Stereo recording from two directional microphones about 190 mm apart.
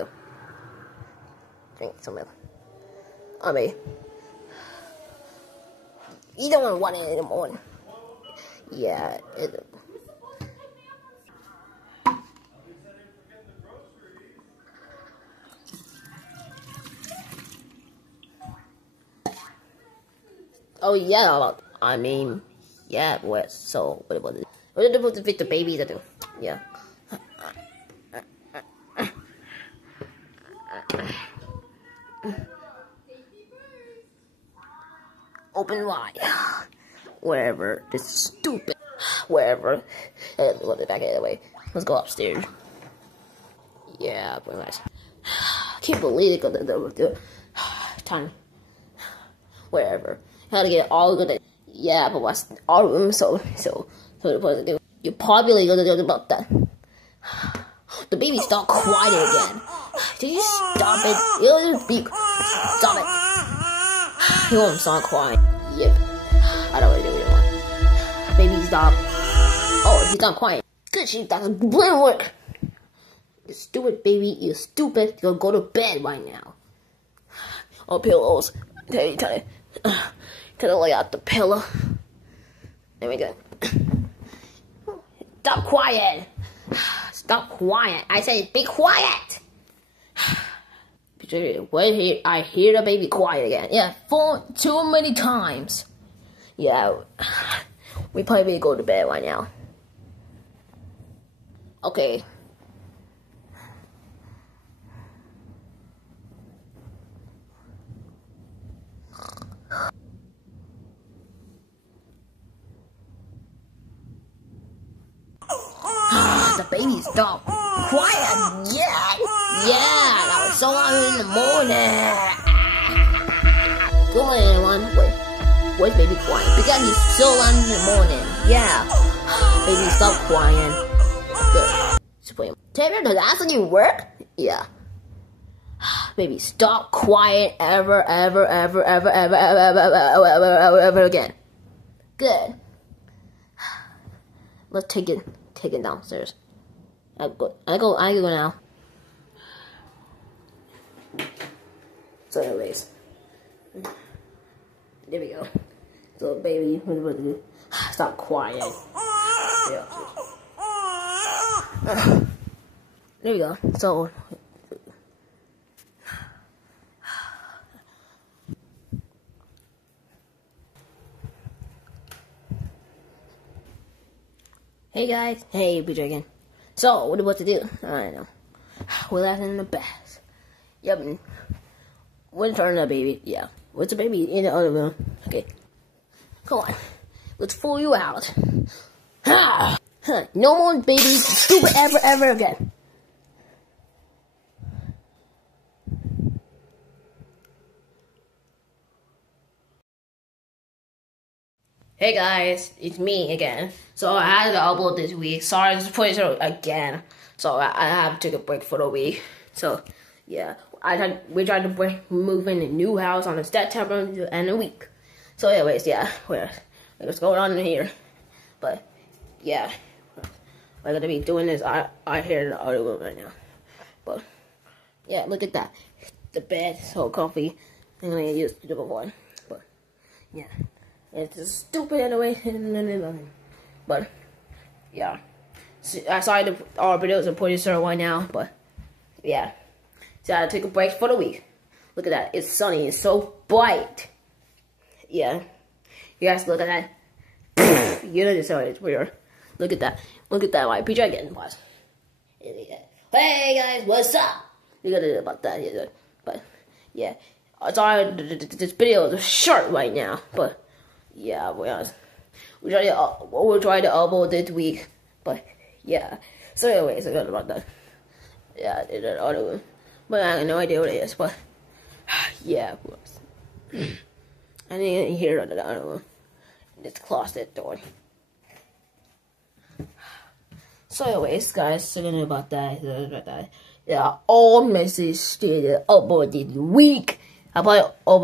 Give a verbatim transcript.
Drink some milk. I mean, you don't want it in the morning. Yeah, it. Oh yeah, I mean, yeah, well, so what about it? What did they put the baby to do? Yeah. Open wide. Wherever this stupid. Wherever. Let's put it back anyway. Let's go upstairs. Yeah, pretty nice. I can't believe it. The, the, the, time. Wherever. How to get all good. Yeah, but what's our room? So, so, so what to do? You're probably gonna do about that. The baby stopped crying again. Did you stop it? You just be. Stop it. You won't stop crying. Yep. I don't really do what you want. Baby, stop. Oh, he's not crying. Good, she doesn't work. You stupid baby. You're stupid. You're gonna go to bed right now. Oh, pillows. Teddy, teddy. Kind of lay out the pillow. There we go. Stop quiet. Stop quiet. I say be quiet. When he, I hear the baby quiet again. Yeah, for too many times. Yeah, we probably go to bed right now. Okay. The baby stop. Quiet. Yeah. Yeah. That was so early in the morning. Good morning, everyone. Wait. Where's baby crying? Because he's so early in the morning. Yeah. Baby, stop crying. Good. Taylor, does that actually work? Yeah. Baby, stop crying ever, ever, ever, ever, ever, ever, ever, ever, ever, ever, ever again. Good. Let's take it. Take it downstairs. I go. I go. I go now. So, anyways, there we go. So, baby, what do we do? Stop crying. Yeah. Uh, there we go. So, hey guys, hey, Peter again. So, what about to do? I don't know. We're laughing in the bath. Yep. We'll turn the baby. Yeah. What's the baby in the other room? Okay. Come on. Let's fool you out. Ha! Huh. No more babies. Stupid ever, ever again. Hey guys, it's me again. So I had to upload this week. Sorry to put it again. So I, I have to take a break for the week. So yeah, I tried, we tried to break, move in a new house on September and a week. So anyways, yeah, we're what's going on in here? But yeah, we're gonna be doing this. I I hear the other room right now. But yeah, look at that. The bed so comfy. I'm gonna use the double one. But yeah. It's stupid anyway, but yeah. I saw the our videos are pretty sure right now, but yeah. So I took a break for the week. Look at that, it's sunny, it's so bright. Yeah, you guys look at that. You know this already, it's weird. Look at that, look at that. Right, P J again, pause. Hey guys, what's up? You gotta do about that, yeah. But yeah, sorry, this video is short right now, but. Yeah, we are. We try to uh, we'll try to upload this week, but yeah. So anyways, I got about that. Yeah, I did that other one, but I have no idea what it is. But yeah, of course. I didn't hear the other one. This closet door. So anyways, guys, something about that. About that. Yeah, all messages to upload this week. I probably over.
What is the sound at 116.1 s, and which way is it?
Baby cry, 20° left (ahead or behind).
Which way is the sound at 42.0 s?
30° left (ahead or behind).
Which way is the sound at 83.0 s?
Centre (ahead or behind).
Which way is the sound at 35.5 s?
15° left (ahead or behind).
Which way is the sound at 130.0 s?
25° left (ahead or behind).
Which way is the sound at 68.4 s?
15° left (ahead or behind).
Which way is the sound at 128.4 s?
15° left (ahead or behind).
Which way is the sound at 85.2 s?
10° left (ahead or behind).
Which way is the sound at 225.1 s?
20° right (ahead or behind).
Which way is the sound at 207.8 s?
20° left (ahead or behind).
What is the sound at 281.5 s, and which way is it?
Speech, 20° right (ahead or behind).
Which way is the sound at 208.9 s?
5° right (ahead or behind).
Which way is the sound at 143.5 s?
20° left (ahead or behind).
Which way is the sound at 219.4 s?
Centre (ahead or behind).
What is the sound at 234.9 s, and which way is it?
Speech, 10° right (ahead or behind).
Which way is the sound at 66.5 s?
25° left (ahead or behind).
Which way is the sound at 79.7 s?
30° right (ahead or behind).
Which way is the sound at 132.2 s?
30° left (ahead or behind).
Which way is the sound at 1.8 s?
20° left (ahead or behind).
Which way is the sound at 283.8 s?
10° right (ahead or behind).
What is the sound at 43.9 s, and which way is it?
Speech, 25° left (ahead or behind).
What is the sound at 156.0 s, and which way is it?
Speech, 10° left (ahead or behind).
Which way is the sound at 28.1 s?
10° left (ahead or behind).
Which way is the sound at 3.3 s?
20° left (ahead or behind).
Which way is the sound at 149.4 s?
20° left (ahead or behind).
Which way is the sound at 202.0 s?
Centre (ahead or behind).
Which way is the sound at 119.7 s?
30° left (ahead or behind).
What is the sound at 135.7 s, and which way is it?
Speech, 25° left (ahead or behind).